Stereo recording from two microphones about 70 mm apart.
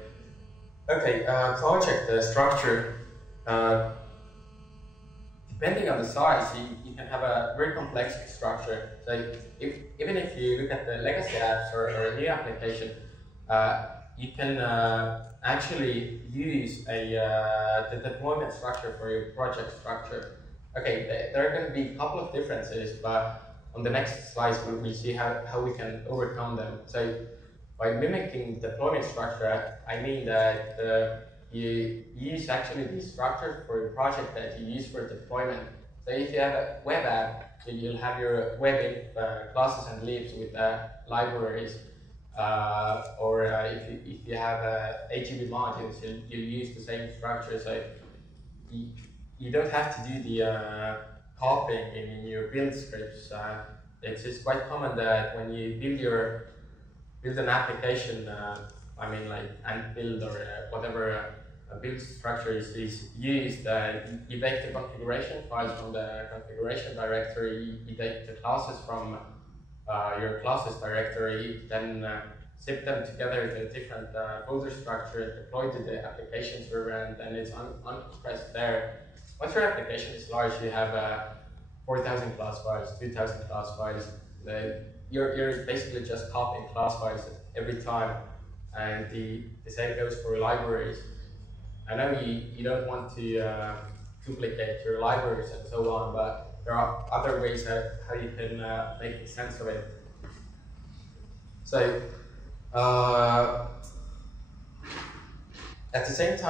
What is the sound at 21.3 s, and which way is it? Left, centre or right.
A man's voice, centre.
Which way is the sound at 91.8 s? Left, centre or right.
Centre.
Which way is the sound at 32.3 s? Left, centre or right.
Centre.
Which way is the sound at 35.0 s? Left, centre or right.
Centre.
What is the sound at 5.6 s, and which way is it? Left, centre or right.
A man's voice, centre.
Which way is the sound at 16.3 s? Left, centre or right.
Centre.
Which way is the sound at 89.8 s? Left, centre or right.
Centre.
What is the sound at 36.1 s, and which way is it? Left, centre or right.
A man's voice, centre.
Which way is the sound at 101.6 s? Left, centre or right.
Centre.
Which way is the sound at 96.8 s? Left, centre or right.
Centre.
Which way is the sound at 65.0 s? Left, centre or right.
Centre.